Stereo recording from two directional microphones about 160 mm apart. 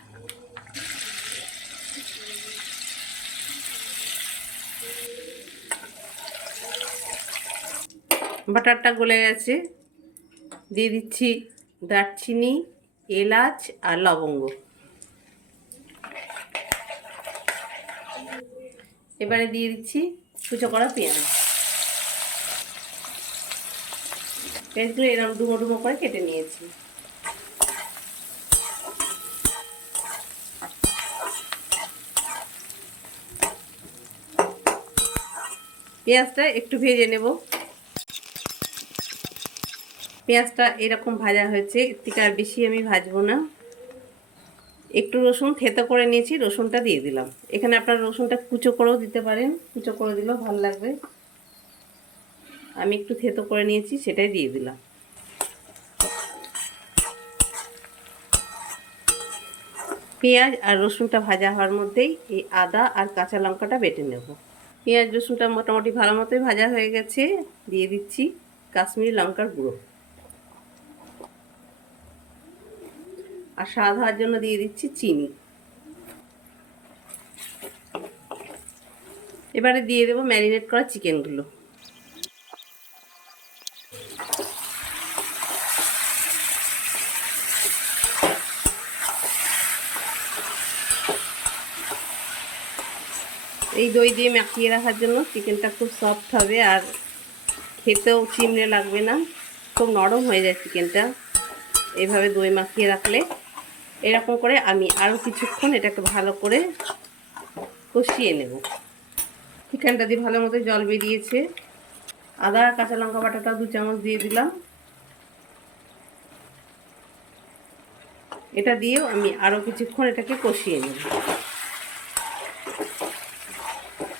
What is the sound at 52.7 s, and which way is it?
Speech, 70° right (ahead or behind).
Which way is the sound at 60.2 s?
55° right (ahead or behind).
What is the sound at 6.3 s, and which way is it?
Water, centre (ahead or behind).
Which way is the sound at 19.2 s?
75° right (ahead or behind).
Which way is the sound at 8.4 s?
70° right (ahead or behind).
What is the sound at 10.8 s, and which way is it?
Speech, 65° right (ahead or behind).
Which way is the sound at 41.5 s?
65° right (ahead or behind).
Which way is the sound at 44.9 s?
55° right (ahead or behind).